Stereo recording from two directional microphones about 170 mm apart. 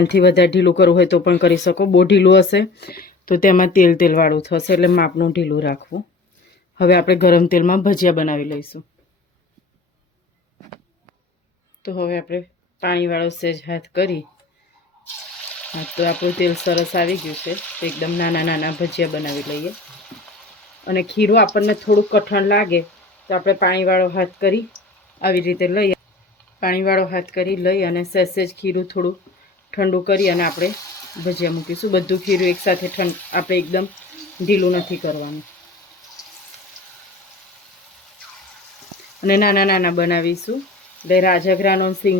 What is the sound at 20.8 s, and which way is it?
Speech, 65° left (ahead or behind).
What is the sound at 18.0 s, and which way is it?
Speech, 65° left (ahead or behind).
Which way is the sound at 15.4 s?
5° left (ahead or behind).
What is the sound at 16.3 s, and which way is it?
Speech, 65° left (ahead or behind).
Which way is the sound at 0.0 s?
80° left.